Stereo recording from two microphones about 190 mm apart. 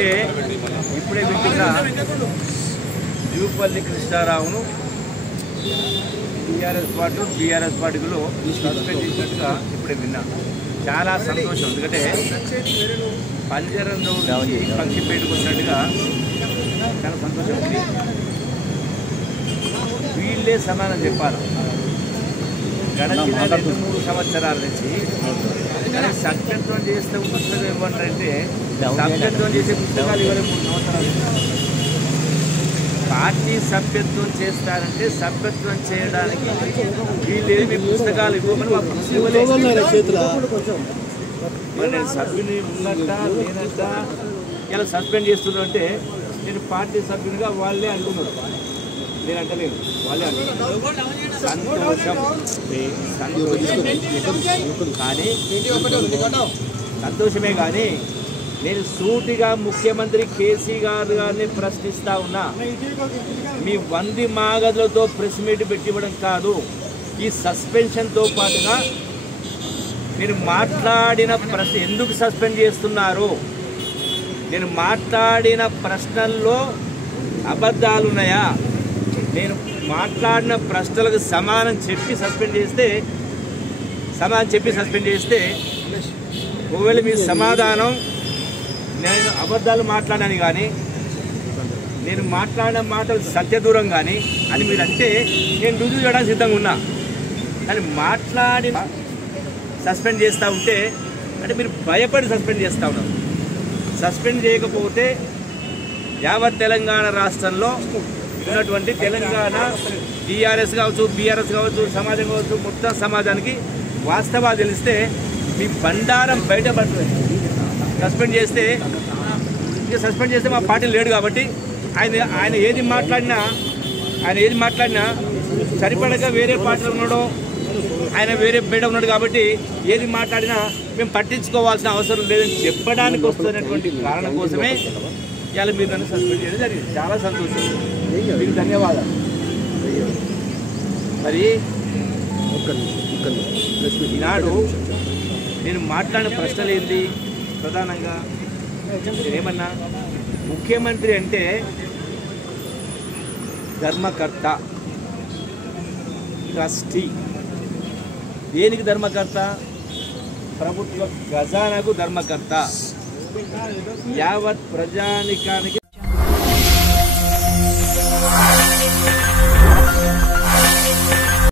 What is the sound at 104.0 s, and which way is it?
Speech, 10° left (ahead or behind).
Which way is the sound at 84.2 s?
10° left (ahead or behind).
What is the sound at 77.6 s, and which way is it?
Speech, 10° left (ahead or behind).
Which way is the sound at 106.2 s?
5° left (ahead or behind).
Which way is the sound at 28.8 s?
15° left (ahead or behind).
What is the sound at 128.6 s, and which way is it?
A man's voice, 5° left (ahead or behind).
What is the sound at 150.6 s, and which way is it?
Speech, 15° left (ahead or behind).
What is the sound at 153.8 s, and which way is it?
Speech, 10° left (ahead or behind).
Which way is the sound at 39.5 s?
30° left (ahead or behind).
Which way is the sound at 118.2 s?
5° left (ahead or behind).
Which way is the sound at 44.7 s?
10° left (ahead or behind).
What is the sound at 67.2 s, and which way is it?
Speech, 5° left (ahead or behind).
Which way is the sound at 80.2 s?
5° left (ahead or behind).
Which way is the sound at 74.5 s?
10° left (ahead or behind).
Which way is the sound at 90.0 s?
10° left (ahead or behind).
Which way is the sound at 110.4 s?
5° left (ahead or behind).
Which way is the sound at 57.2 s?
10° left (ahead or behind).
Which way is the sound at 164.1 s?
10° left (ahead or behind).